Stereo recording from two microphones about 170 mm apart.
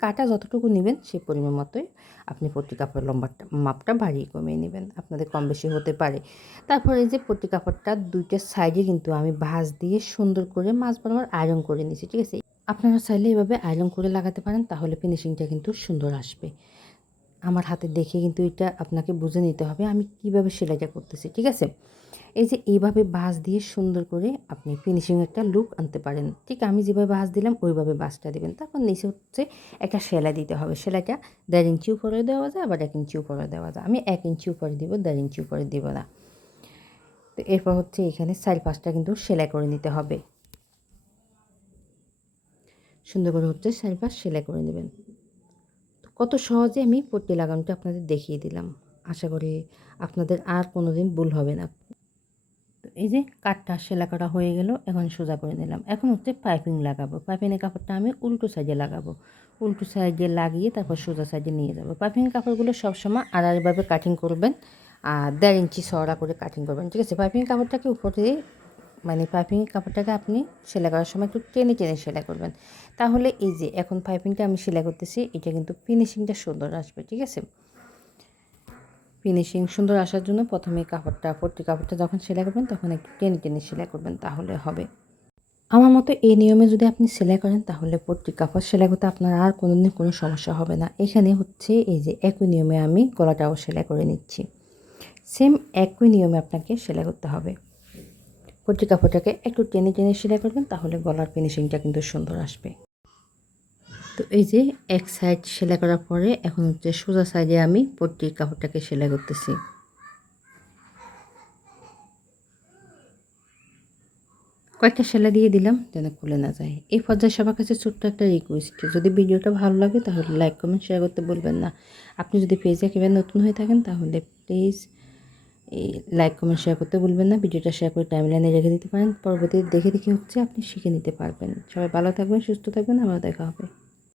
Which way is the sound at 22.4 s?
5° left (ahead or behind).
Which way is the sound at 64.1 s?
Centre (ahead or behind).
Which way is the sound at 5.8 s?
Centre (ahead or behind).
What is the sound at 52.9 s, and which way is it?
A woman's voice, 10° left (ahead or behind).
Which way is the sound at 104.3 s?
Centre (ahead or behind).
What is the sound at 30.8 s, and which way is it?
Speech, 5° left (ahead or behind).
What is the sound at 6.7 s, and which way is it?
A woman's voice, 20° right (ahead or behind).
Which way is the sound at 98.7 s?
Centre (ahead or behind).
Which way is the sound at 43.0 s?
5° right (ahead or behind).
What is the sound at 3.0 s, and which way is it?
Speech, 5° right (ahead or behind).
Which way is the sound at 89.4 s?
Centre (ahead or behind).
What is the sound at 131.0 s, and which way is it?
Speech, 10° left (ahead or behind).